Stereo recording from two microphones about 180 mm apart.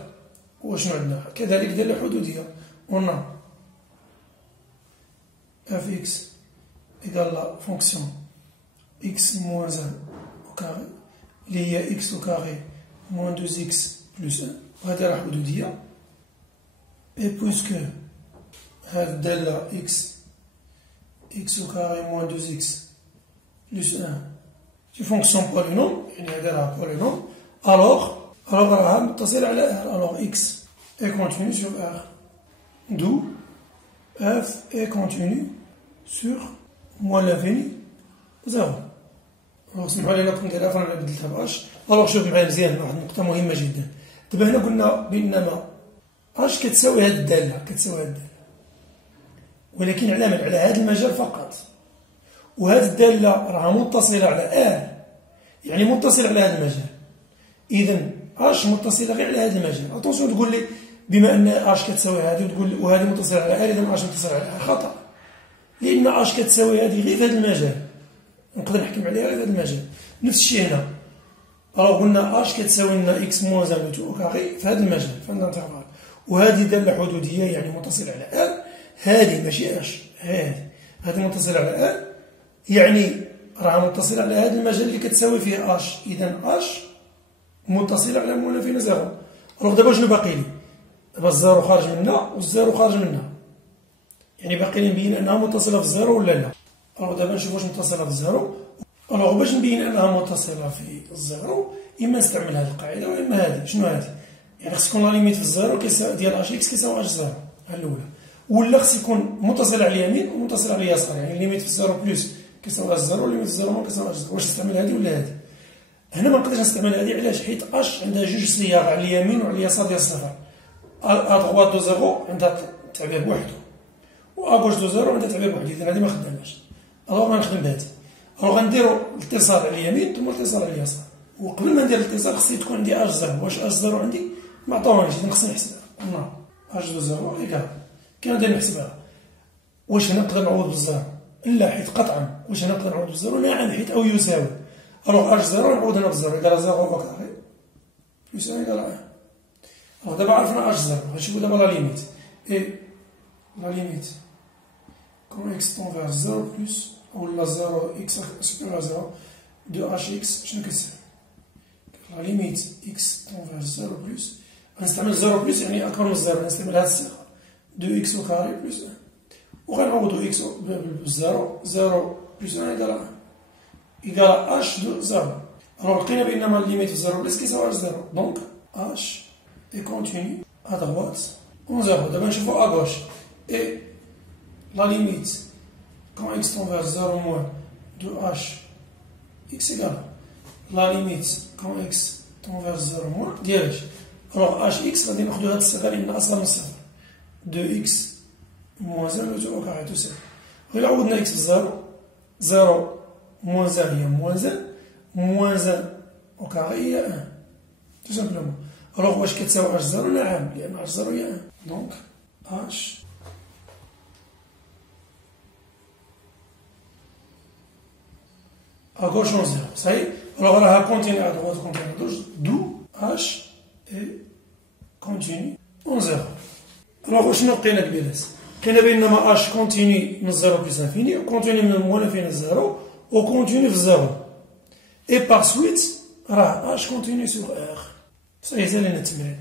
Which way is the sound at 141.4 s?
45° left (ahead or behind).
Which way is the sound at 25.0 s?
40° left (ahead or behind).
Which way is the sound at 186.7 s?
55° left (ahead or behind).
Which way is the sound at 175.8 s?
55° left (ahead or behind).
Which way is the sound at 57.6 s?
50° left (ahead or behind).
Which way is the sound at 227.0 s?
60° left (ahead or behind).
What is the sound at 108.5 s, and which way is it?
Speech, 45° left (ahead or behind).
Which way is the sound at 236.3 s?
40° left (ahead or behind).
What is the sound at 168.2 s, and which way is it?
A man's voice, 45° left (ahead or behind).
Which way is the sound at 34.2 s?
45° left (ahead or behind).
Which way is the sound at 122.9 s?
45° left (ahead or behind).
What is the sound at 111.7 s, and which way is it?
Speech, 45° left (ahead or behind).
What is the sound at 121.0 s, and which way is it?
A man's voice, 50° left (ahead or behind).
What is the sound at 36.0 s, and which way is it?
Speech, 40° left (ahead or behind).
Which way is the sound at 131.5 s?
50° left (ahead or behind).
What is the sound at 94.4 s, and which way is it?
A man's voice, 45° left (ahead or behind).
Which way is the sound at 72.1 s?
55° left (ahead or behind).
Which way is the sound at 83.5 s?
50° left (ahead or behind).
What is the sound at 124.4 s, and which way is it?
A man's voice, 45° left (ahead or behind).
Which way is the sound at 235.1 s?
50° left (ahead or behind).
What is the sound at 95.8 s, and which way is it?
Speech, 45° left (ahead or behind).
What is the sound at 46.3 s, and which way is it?
Speech, 45° left (ahead or behind).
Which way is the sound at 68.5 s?
45° left (ahead or behind).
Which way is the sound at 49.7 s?
45° left (ahead or behind).